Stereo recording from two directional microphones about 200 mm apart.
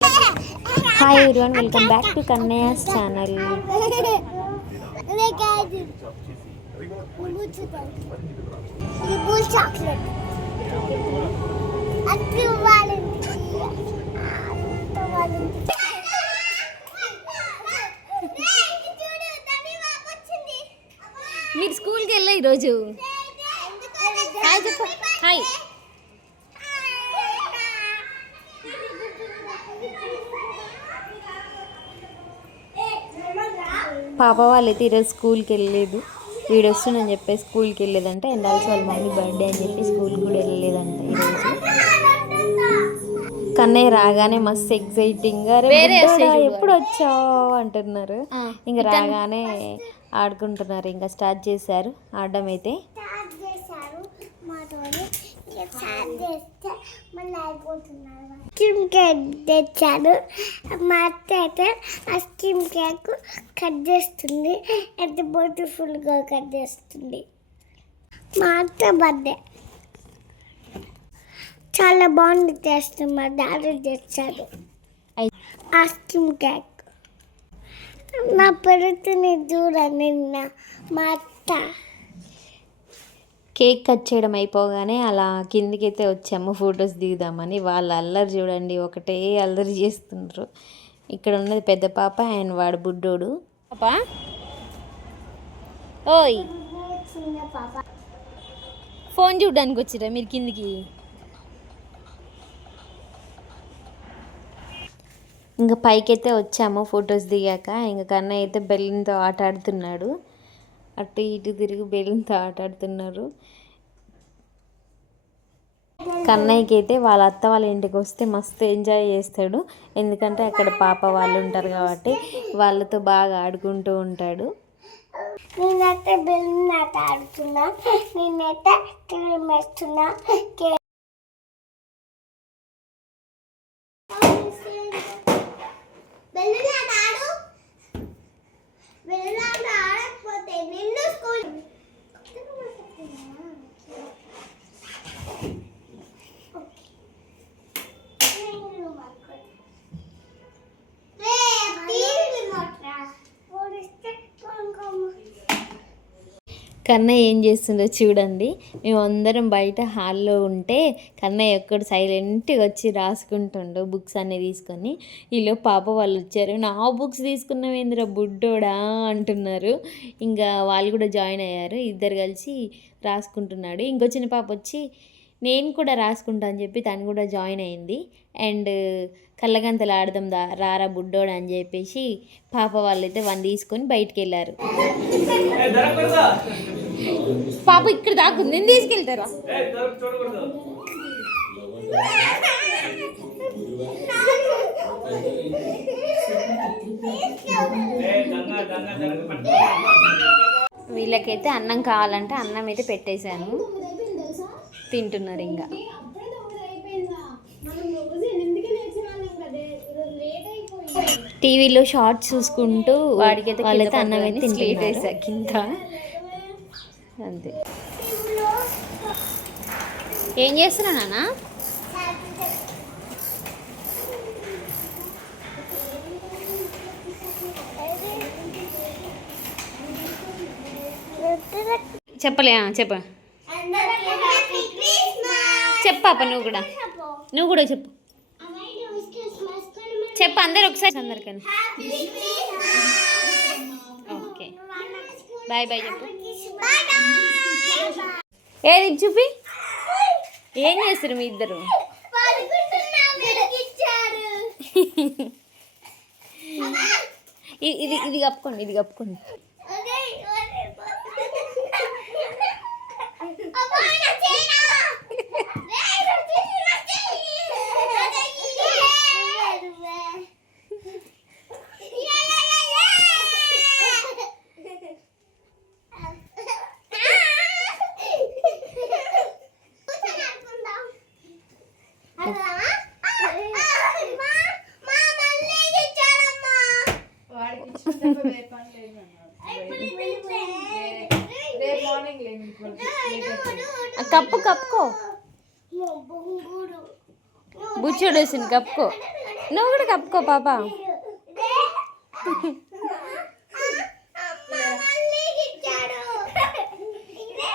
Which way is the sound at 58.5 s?
40° left (ahead or behind).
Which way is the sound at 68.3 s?
50° left (ahead or behind).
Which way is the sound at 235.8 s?
Centre (ahead or behind).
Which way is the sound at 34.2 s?
35° left (ahead or behind).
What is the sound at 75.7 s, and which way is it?
A child's voice, 55° left (ahead or behind).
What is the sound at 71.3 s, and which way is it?
A woman's voice, 55° left (ahead or behind).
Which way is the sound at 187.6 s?
25° right (ahead or behind).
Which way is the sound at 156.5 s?
25° left (ahead or behind).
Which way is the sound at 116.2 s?
40° left (ahead or behind).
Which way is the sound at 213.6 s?
35° left (ahead or behind).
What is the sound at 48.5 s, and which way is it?
A child's voice, 35° left (ahead or behind).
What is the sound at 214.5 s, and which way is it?
A woman's voice, 5° right (ahead or behind).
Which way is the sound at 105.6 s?
25° left (ahead or behind).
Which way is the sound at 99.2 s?
35° right (ahead or behind).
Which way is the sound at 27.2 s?
10° right (ahead or behind).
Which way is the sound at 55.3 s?
55° left (ahead or behind).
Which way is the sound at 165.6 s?
30° left (ahead or behind).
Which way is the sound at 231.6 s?
15° left (ahead or behind).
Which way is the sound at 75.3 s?
35° left (ahead or behind).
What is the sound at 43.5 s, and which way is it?
A woman's voice, 35° left (ahead or behind).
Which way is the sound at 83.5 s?
30° left (ahead or behind).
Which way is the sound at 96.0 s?
35° right (ahead or behind).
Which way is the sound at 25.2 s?
25° right (ahead or behind).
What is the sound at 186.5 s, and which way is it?
Music, 25° right (ahead or behind).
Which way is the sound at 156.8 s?
40° left (ahead or behind).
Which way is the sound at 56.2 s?
20° left (ahead or behind).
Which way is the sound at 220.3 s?
10° right (ahead or behind).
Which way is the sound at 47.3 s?
30° left (ahead or behind).